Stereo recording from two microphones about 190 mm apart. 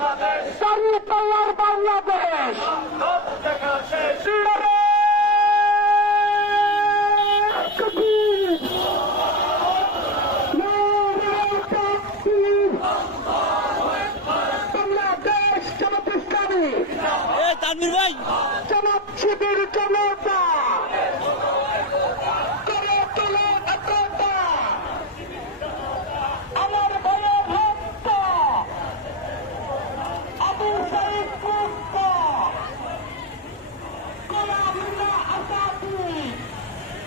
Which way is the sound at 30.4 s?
35° left (ahead or behind).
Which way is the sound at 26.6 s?
30° left (ahead or behind).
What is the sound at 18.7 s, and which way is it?
A man's voice, 45° left (ahead or behind).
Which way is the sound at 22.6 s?
50° left (ahead or behind).